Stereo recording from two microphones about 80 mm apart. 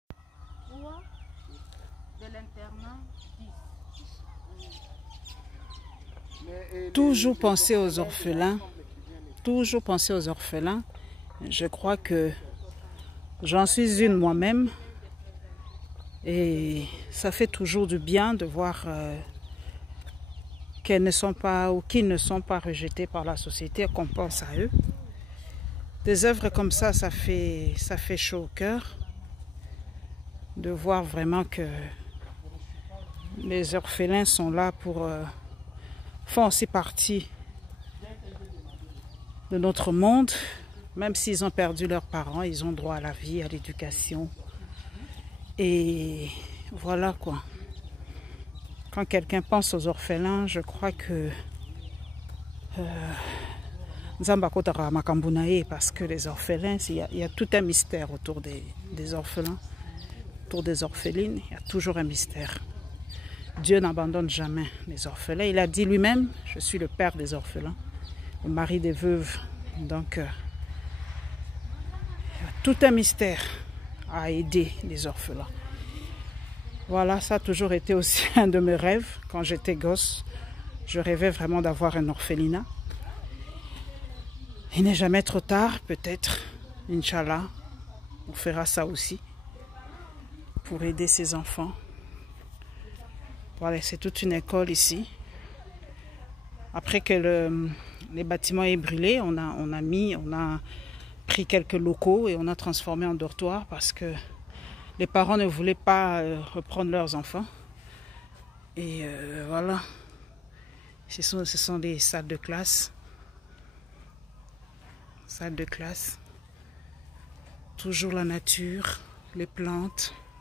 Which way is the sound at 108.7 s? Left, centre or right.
Centre.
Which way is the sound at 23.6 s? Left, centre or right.
Centre.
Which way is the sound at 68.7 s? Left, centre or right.
Centre.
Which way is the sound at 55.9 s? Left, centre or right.
Centre.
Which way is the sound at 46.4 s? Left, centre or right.
Centre.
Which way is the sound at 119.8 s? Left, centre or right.
Centre.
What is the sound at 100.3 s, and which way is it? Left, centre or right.
Speech, centre.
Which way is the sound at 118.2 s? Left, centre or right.
Centre.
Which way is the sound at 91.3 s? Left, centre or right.
Centre.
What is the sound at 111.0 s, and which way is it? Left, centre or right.
Speech, centre.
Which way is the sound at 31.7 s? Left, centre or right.
Centre.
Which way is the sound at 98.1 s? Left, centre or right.
Centre.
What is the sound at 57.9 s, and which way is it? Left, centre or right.
Speech, centre.